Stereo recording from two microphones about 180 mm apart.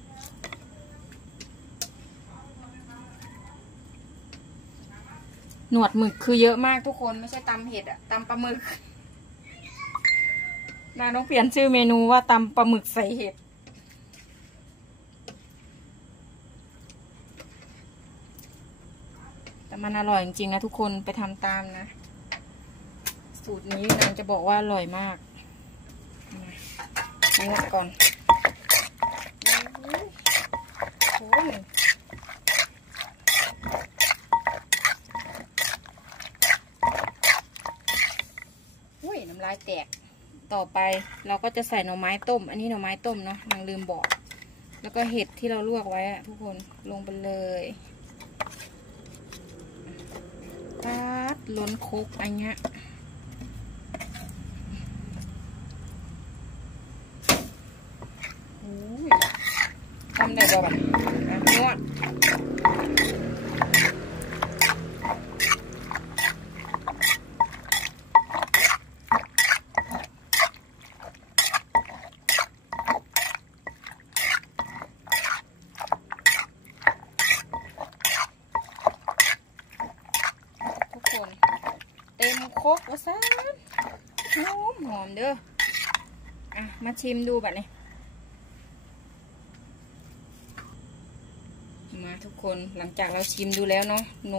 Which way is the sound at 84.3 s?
30° left (ahead or behind).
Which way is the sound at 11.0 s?
50° left (ahead or behind).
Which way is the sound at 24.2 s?
45° left (ahead or behind).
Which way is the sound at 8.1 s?
50° left (ahead or behind).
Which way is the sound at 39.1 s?
65° left (ahead or behind).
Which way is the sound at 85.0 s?
45° left (ahead or behind).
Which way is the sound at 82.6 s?
60° left (ahead or behind).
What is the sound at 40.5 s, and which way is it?
Speech, 50° left (ahead or behind).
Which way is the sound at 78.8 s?
15° left (ahead or behind).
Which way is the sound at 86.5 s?
40° left (ahead or behind).